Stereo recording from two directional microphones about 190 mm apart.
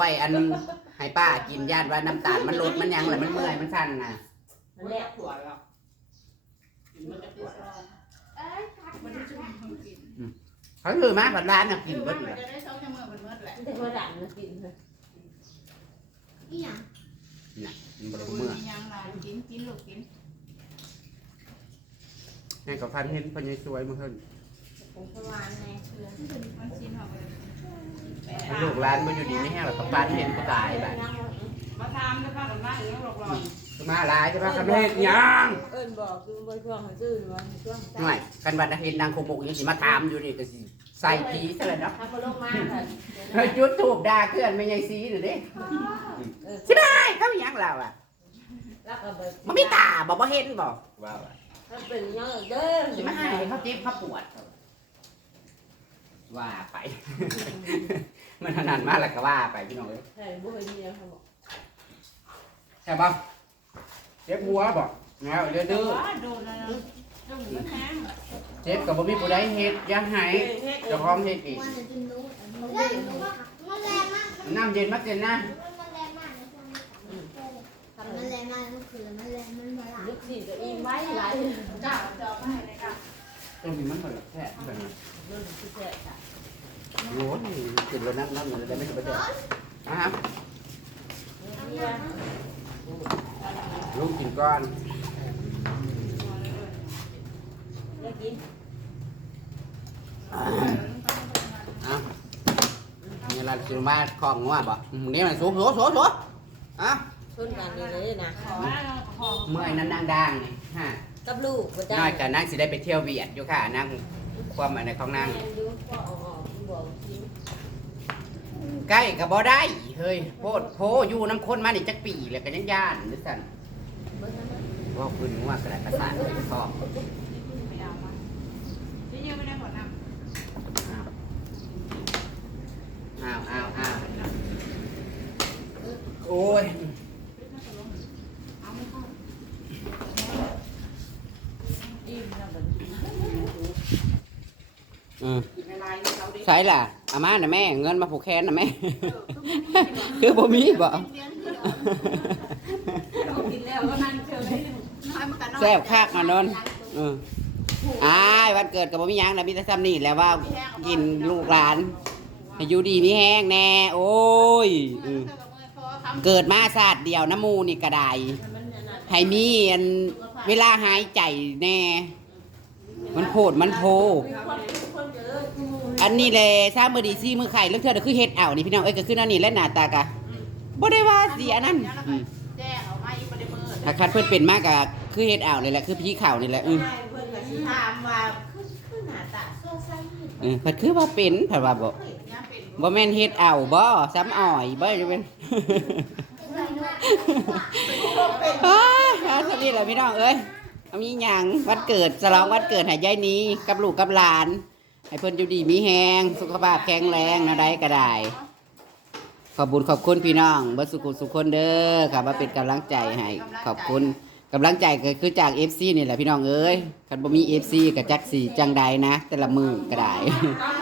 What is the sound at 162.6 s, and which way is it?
Mantra, 30° right (ahead or behind).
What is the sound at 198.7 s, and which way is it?
Baby cry, 30° right (ahead or behind).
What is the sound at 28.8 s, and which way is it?
Speech, 15° right (ahead or behind).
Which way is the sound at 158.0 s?
25° right (ahead or behind).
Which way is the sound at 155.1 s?
Centre (ahead or behind).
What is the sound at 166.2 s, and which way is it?
Speech, 30° right (ahead or behind).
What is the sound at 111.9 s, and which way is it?
Speech, 5° right (ahead or behind).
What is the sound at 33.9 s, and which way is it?
Speech, 15° right (ahead or behind).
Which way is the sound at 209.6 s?
25° right (ahead or behind).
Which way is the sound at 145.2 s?
25° right (ahead or behind).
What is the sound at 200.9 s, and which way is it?
A woman's voice, 30° right (ahead or behind).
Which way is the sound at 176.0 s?
30° right (ahead or behind).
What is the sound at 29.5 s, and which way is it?
Speech, centre (ahead or behind).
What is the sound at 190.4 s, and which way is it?
A woman's voice, 30° right (ahead or behind).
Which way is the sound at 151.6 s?
25° right (ahead or behind).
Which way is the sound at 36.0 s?
20° left (ahead or behind).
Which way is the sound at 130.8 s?
20° right (ahead or behind).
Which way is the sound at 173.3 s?
30° right (ahead or behind).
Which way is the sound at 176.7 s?
30° right (ahead or behind).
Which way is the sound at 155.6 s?
35° right (ahead or behind).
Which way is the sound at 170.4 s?
30° right (ahead or behind).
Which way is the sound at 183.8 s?
30° right (ahead or behind).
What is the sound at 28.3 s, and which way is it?
Speech, centre (ahead or behind).